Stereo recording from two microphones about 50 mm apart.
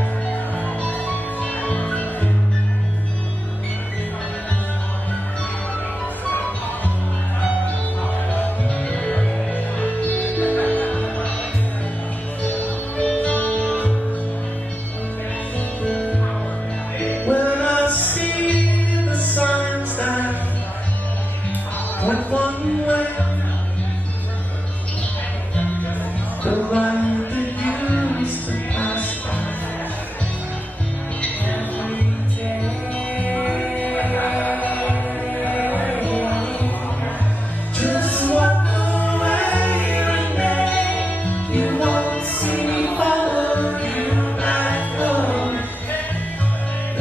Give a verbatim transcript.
Went one way, the light that used to pass by every day. Just walk away, Renee. You won't see me follow you back home.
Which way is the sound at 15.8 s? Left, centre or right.
Left.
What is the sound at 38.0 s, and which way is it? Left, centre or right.
Music, left.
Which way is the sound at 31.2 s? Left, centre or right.
Left.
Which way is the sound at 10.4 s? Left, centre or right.
Left.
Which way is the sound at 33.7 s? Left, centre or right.
Left.